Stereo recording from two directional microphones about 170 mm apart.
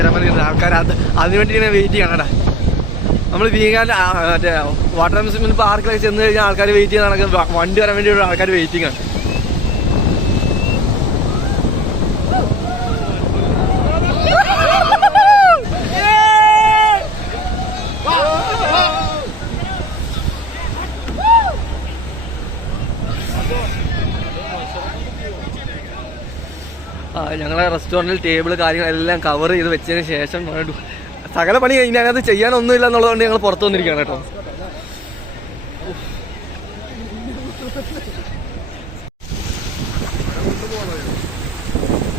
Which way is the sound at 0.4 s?
5° left (ahead or behind).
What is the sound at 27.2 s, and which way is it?
Speech, centre (ahead or behind).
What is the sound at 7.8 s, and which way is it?
Speech, 5° left (ahead or behind).